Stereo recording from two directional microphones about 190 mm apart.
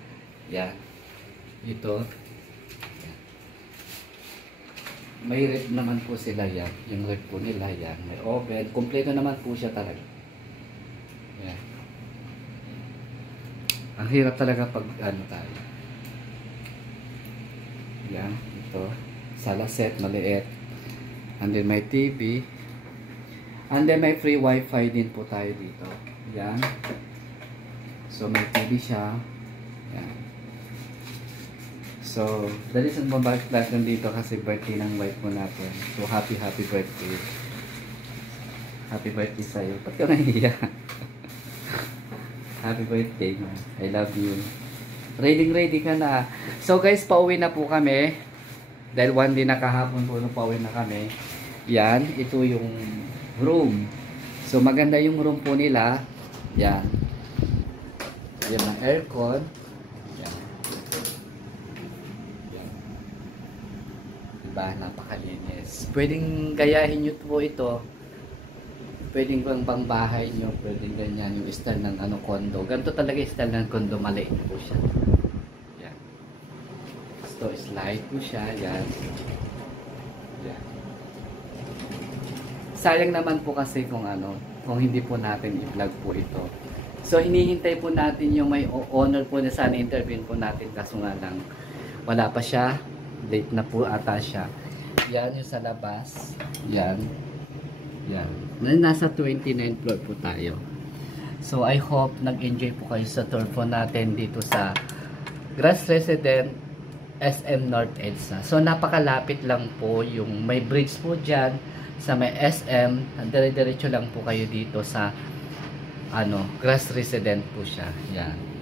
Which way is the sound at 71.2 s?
20° right (ahead or behind).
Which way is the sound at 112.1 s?
Centre (ahead or behind).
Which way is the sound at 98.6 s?
45° left (ahead or behind).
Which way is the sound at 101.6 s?
5° left (ahead or behind).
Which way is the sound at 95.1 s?
30° right (ahead or behind).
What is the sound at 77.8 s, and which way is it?
A man's voice, 10° right (ahead or behind).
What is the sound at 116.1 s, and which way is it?
Speech, 10° left (ahead or behind).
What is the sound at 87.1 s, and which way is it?
A man's voice, 5° right (ahead or behind).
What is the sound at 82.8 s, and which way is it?
A man's voice, 5° right (ahead or behind).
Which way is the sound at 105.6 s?
5° left (ahead or behind).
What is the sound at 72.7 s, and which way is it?
Speech, centre (ahead or behind).